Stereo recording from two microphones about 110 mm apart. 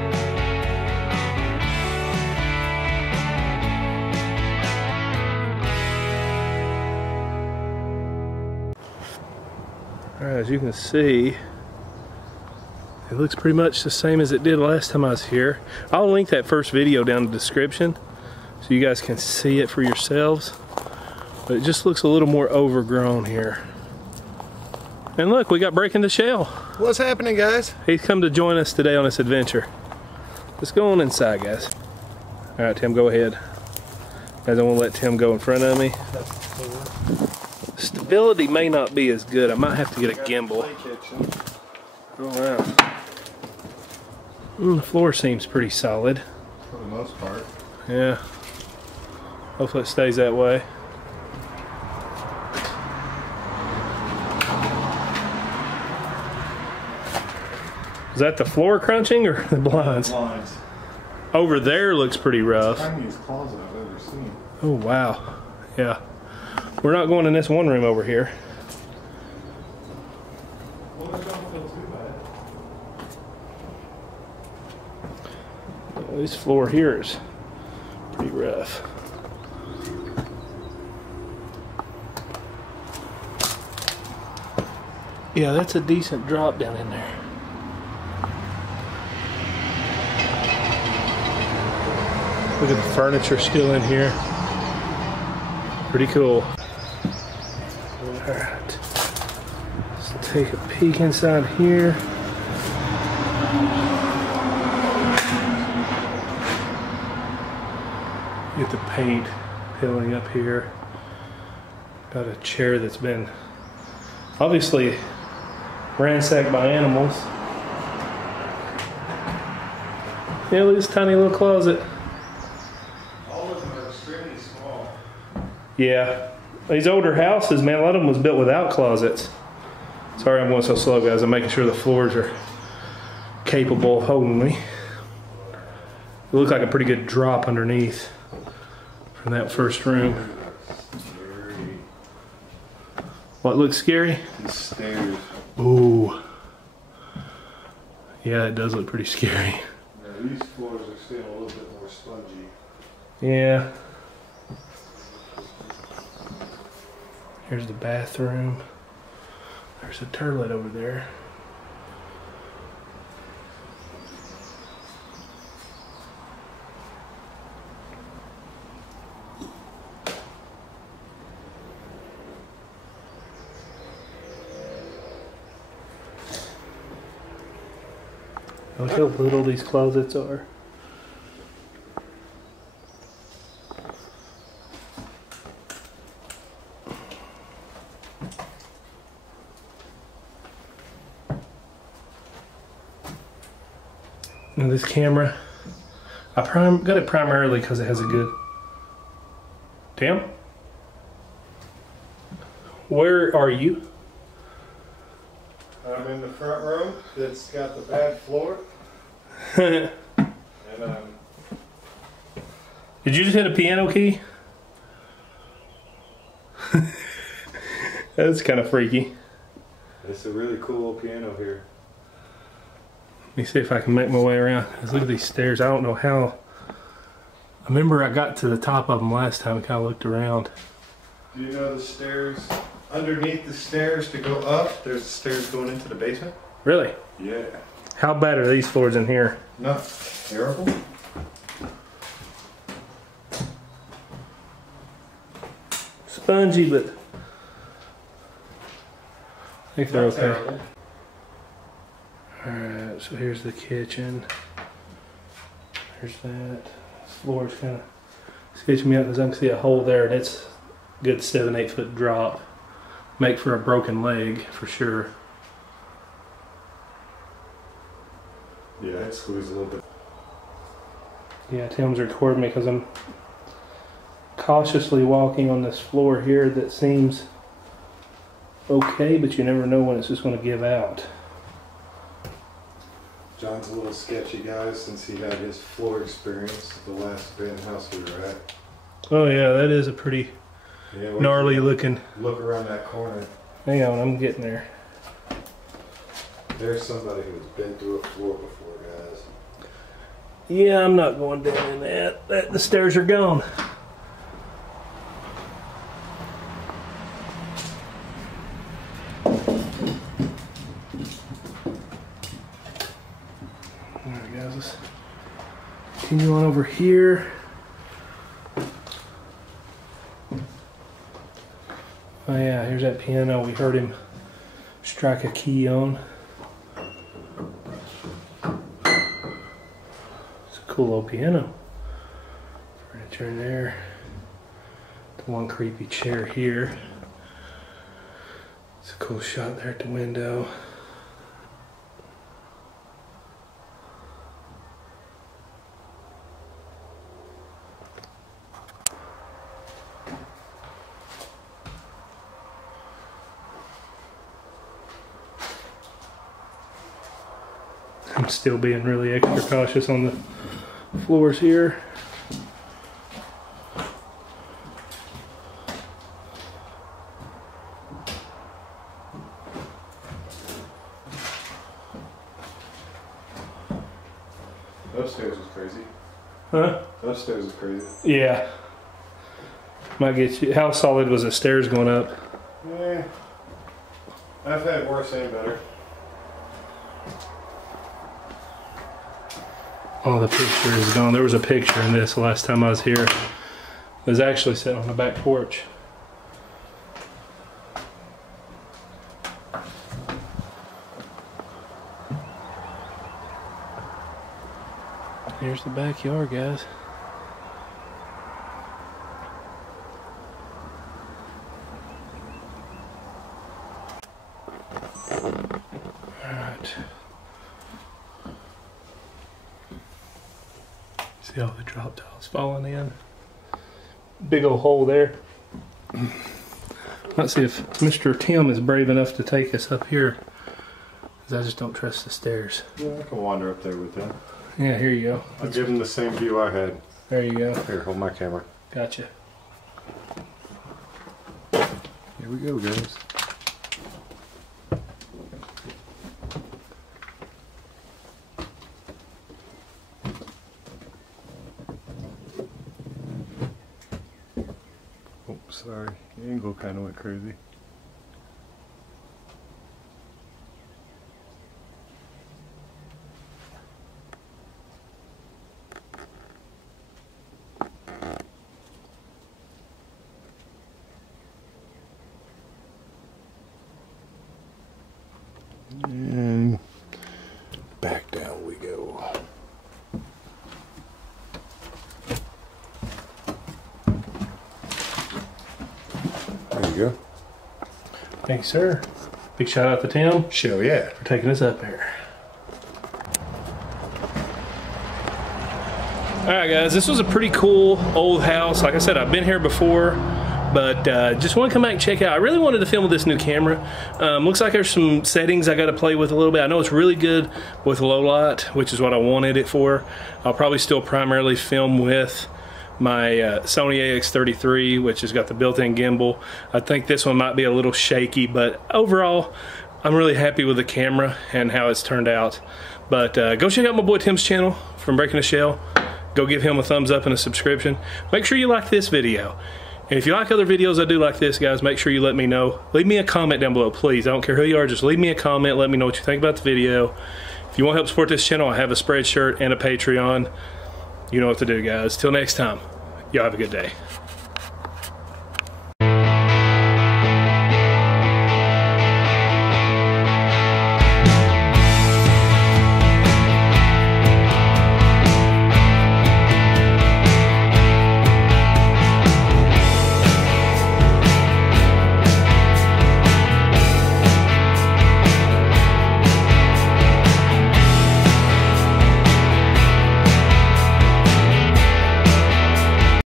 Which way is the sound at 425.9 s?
30° left (ahead or behind).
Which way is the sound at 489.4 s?
10° right (ahead or behind).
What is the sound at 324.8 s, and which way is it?
Speech, 25° right (ahead or behind).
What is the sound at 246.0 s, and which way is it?
Speech, 25° right (ahead or behind).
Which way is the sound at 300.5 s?
25° right (ahead or behind).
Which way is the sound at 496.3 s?
5° left (ahead or behind).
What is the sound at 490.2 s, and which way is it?
Speech, 5° left (ahead or behind).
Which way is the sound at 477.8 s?
30° right (ahead or behind).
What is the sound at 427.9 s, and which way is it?
Speech, 30° right (ahead or behind).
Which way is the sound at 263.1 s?
10° right (ahead or behind).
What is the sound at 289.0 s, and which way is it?
Speech, 15° right (ahead or behind).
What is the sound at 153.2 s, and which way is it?
Speech, 20° right (ahead or behind).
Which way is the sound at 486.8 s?
35° right (ahead or behind).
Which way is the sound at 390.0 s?
10° right (ahead or behind).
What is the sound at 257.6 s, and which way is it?
Speech, 15° right (ahead or behind).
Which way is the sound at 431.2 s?
35° right (ahead or behind).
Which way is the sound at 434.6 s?
40° right (ahead or behind).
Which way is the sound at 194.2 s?
10° left (ahead or behind).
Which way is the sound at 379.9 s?
Centre (ahead or behind).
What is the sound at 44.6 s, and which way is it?
Speech, 15° left (ahead or behind).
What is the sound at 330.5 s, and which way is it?
Speech, 15° right (ahead or behind).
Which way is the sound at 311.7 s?
15° right (ahead or behind).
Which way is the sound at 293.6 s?
20° right (ahead or behind).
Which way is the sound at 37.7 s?
5° left (ahead or behind).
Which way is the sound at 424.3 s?
10° right (ahead or behind).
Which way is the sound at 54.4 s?
15° left (ahead or behind).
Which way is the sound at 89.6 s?
40° right (ahead or behind).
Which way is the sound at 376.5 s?
15° left (ahead or behind).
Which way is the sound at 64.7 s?
5° left (ahead or behind).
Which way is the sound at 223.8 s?
20° left (ahead or behind).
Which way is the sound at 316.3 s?
15° right (ahead or behind).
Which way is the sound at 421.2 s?
5° left (ahead or behind).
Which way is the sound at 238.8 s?
30° right (ahead or behind).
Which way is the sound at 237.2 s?
Centre (ahead or behind).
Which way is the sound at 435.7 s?
10° left (ahead or behind).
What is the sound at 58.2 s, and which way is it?
Speech, 10° left (ahead or behind).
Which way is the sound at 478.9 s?
15° right (ahead or behind).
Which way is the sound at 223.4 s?
5° left (ahead or behind).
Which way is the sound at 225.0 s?
10° right (ahead or behind).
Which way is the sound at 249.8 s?
10° right (ahead or behind).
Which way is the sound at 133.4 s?
5° left (ahead or behind).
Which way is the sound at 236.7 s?
20° right (ahead or behind).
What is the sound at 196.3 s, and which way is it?
Speech, centre (ahead or behind).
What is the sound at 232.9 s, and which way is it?
Speech, 20° left (ahead or behind).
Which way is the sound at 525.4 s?
Centre (ahead or behind).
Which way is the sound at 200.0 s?
10° left (ahead or behind).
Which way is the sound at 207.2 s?
Centre (ahead or behind).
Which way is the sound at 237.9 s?
25° right (ahead or behind).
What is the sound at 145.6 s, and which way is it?
Speech, 5° right (ahead or behind).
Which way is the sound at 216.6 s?
5° left (ahead or behind).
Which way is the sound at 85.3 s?
5° left (ahead or behind).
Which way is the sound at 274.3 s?
15° right (ahead or behind).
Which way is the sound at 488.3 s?
40° left (ahead or behind).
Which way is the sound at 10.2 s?
Centre (ahead or behind).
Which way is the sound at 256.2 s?
15° right (ahead or behind).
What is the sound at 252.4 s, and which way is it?
Speech, 5° right (ahead or behind).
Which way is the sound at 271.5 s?
10° right (ahead or behind).